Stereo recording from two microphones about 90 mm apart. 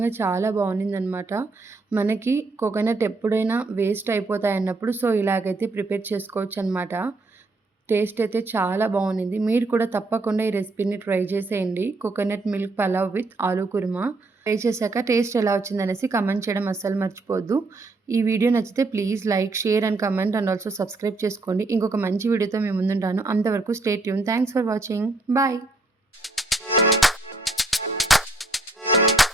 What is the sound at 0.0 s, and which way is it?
A woman's voice, 25° right (ahead or behind).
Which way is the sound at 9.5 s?
25° right (ahead or behind).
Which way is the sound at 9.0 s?
10° right (ahead or behind).